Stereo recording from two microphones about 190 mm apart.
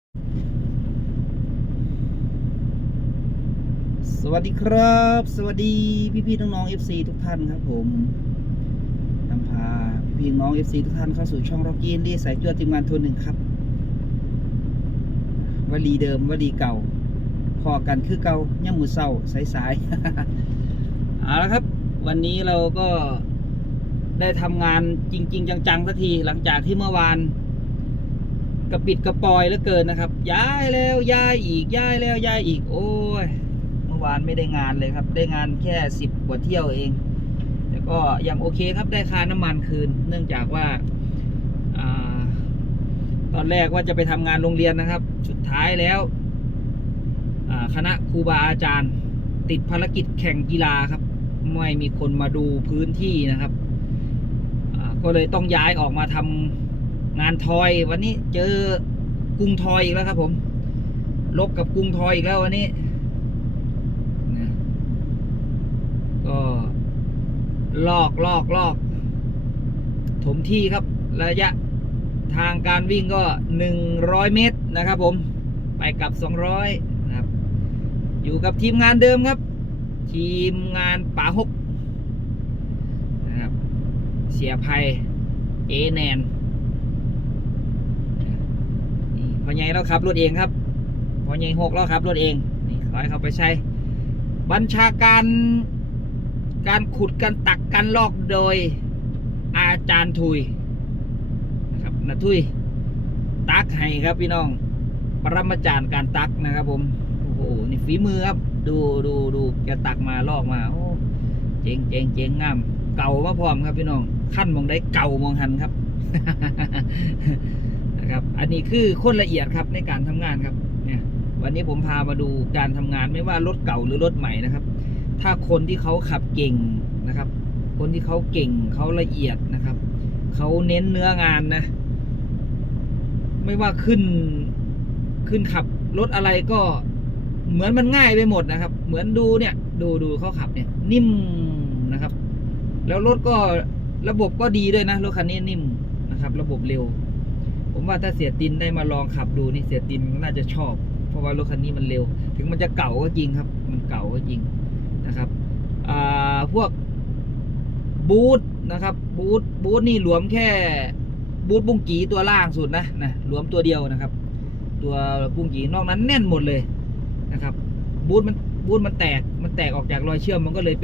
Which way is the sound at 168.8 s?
35° left (ahead or behind).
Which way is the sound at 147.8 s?
35° left (ahead or behind).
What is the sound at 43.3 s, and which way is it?
Speech, 30° left (ahead or behind).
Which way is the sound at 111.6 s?
35° left (ahead or behind).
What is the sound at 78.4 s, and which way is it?
Speech, 35° left (ahead or behind).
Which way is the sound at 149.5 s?
40° left (ahead or behind).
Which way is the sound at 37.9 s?
45° left (ahead or behind).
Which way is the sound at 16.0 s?
15° left (ahead or behind).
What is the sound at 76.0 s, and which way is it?
Speech, 45° left (ahead or behind).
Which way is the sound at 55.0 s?
35° left (ahead or behind).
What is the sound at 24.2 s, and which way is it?
Speech, 35° left (ahead or behind).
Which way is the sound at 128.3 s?
35° left (ahead or behind).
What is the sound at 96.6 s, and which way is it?
Speech, 35° left (ahead or behind).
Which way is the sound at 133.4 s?
35° left (ahead or behind).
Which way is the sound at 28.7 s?
35° left (ahead or behind).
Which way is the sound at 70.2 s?
40° left (ahead or behind).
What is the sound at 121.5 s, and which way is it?
Speech, 35° left (ahead or behind).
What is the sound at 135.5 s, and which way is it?
Speech, 35° left (ahead or behind).